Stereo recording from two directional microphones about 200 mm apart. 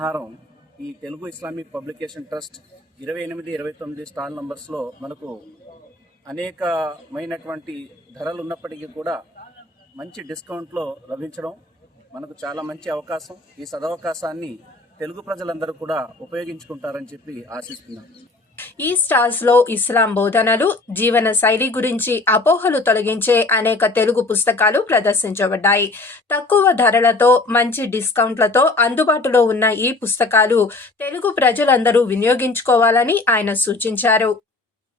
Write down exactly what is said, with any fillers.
ఆహారం ఈ Telugu Islamic publication trust ఇరవై ఎనిమిది ఇరవై తొమ్మిది స్టాల్ నంబర్స్లో మనకు అనేకమైనటువంటి ధరలు ఉన్నప్పటికీ కూడా మంచి డిస్కౌంట్లో లభించడం మనకు చాలా మంచి అవకాశం. ఈ సదవకాశాన్ని తెలుగు ప్రజలందరూ కూడా ఉపయోగించుకుంటారని చెప్పి ఆశిస్తున్నాను. ఈ స్టాల్స్ లో ఇస్లాం బోధనలు, జీవన శైలి గురించి అపోహలు తొలగించే అనేక తెలుగు పుస్తకాలు ప్రదర్శించబడ్డాయి. తక్కువ ధరలతో మంచి డిస్కౌంట్లతో అందుబాటులో ఉన్న ఈ పుస్తకాలు తెలుగు ప్రజలందరూ వినియోగించుకోవాలని ఆయన సూచించారు.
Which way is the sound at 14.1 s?
15° right (ahead or behind).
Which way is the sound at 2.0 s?
Centre (ahead or behind).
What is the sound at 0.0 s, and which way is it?
Speech, 15° right (ahead or behind).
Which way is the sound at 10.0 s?
Centre (ahead or behind).